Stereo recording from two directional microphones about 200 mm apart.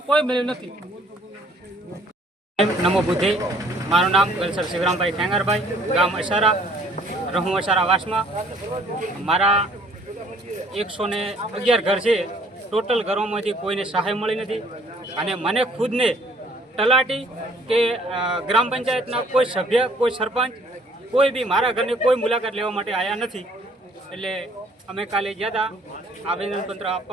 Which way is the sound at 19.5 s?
25° right (ahead or behind).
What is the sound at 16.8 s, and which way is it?
A man's voice, centre (ahead or behind).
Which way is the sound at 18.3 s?
5° right (ahead or behind).